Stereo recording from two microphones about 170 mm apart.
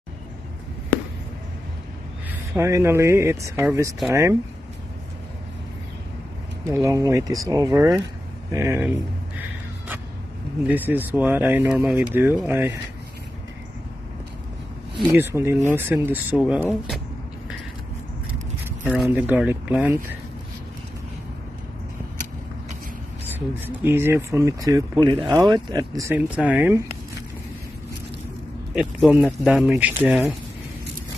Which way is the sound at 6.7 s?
20° right (ahead or behind).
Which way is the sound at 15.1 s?
15° right (ahead or behind).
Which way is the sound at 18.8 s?
5° right (ahead or behind).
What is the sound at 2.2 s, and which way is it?
Speech, 15° right (ahead or behind).